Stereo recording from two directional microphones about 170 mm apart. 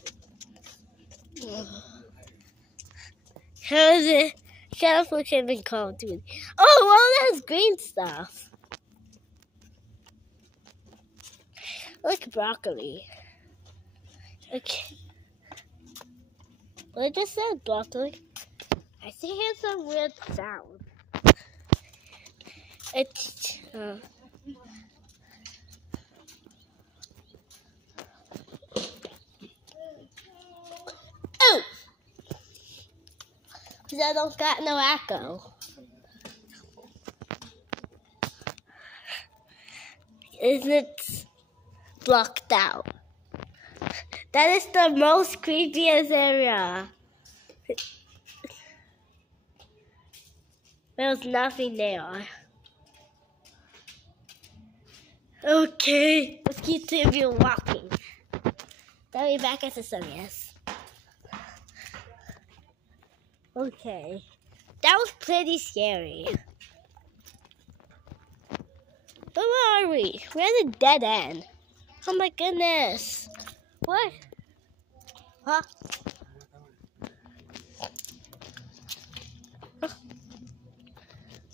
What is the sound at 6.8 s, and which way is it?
A child's voice, 5° left (ahead or behind).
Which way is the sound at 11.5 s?
Centre (ahead or behind).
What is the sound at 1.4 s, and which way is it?
Speech, 15° left (ahead or behind).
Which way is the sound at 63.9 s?
35° right (ahead or behind).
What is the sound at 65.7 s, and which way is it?
Speech, 35° right (ahead or behind).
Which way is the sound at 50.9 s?
5° left (ahead or behind).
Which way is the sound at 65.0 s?
20° right (ahead or behind).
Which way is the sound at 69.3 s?
40° right (ahead or behind).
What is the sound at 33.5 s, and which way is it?
A child's voice, 5° left (ahead or behind).